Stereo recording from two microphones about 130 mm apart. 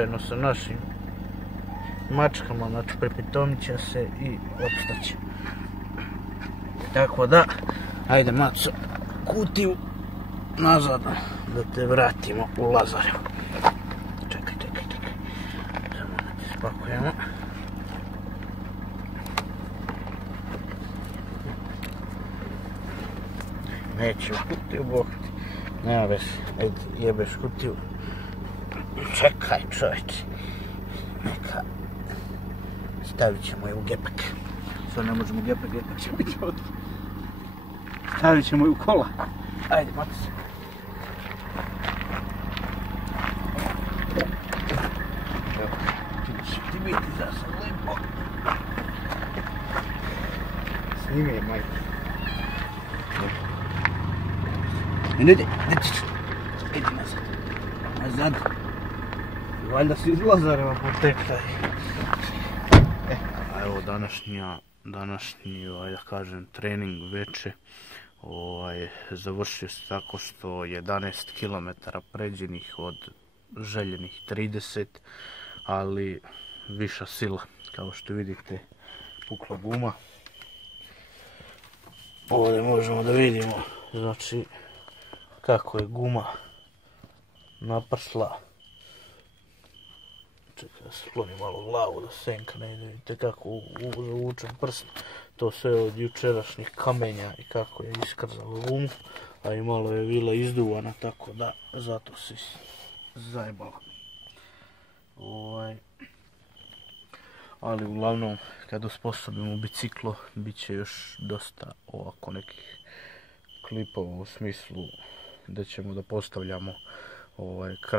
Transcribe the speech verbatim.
se našim mačkama, znači pripitomit će se i opstaće. Tako da, ajde maco, kutiju nazad da te vratimo u Lazarevo. Čekaj, čekaj, čekaj. Samo da te spakujemo. Neće u kutiju, bog ti. Nema veze, ajde, jebeš kutiju. Čekaj, čovječe. Neka. Stavit ćemo je u gepek. Sad ne možemo gepek, gepek će biti ovdje. Stavit ćemo je u kola. Ajde, mati se. Ti će ti biti zasad lepo. Snimi je, majke. I ne ide, ide ćeš. Idi nazad. Nazad. Valjda si iz Lazareva potekla. Evo današnja, današnji, ovaj, da kažem, trening veče. Ovaj, završio se tako što jedanaest kilometara pređenih od željenih trideset, ali viša sila, kao što vidite, pukla guma. Ovdje možemo da vidimo, znači, kako je guma naprsla. Čekaj da se skloni malo glavu, da senka ne ide, vidite kako zavučen prst. To sve od jučerašnjih kamenja i kako je iskrzalo gumu, a i malo je bila izduvana, tako da zato se zajebala. Ovaj. Ali uglavnom, kad osposobimo biciklo, bit će još dosta ovako nekih klipova u smislu da ćemo da postavljamo ovaj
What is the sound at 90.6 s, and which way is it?
Speech, 30° left (ahead or behind).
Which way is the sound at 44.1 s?
5° right (ahead or behind).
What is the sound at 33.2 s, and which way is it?
Speech, 35° left (ahead or behind).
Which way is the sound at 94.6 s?
35° left (ahead or behind).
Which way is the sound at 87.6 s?
35° left (ahead or behind).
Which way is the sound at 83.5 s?
75° left (ahead or behind).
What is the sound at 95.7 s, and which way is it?
Speech, 25° left (ahead or behind).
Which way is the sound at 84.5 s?
30° left (ahead or behind).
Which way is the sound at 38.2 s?
20° left (ahead or behind).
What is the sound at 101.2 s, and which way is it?
Speech, 60° left (ahead or behind).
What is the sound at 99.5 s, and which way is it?
Speech, 50° left (ahead or behind).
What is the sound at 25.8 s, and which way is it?
Speech, 30° left (ahead or behind).